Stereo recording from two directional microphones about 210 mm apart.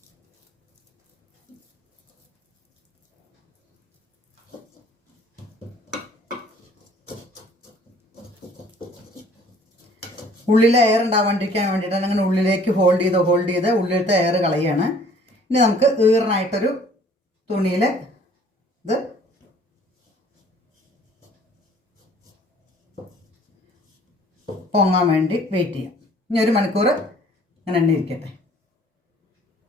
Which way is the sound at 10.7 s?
30° right (ahead or behind).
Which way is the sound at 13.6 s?
30° right (ahead or behind).